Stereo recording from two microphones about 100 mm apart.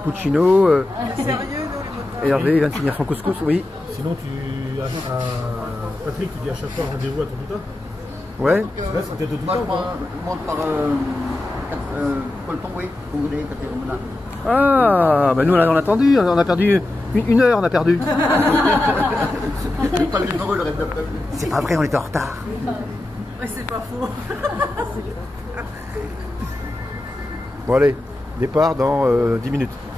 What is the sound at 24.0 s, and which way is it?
Speech, 30° right (ahead or behind).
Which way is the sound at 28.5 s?
45° right (ahead or behind).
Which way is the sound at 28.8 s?
25° right (ahead or behind).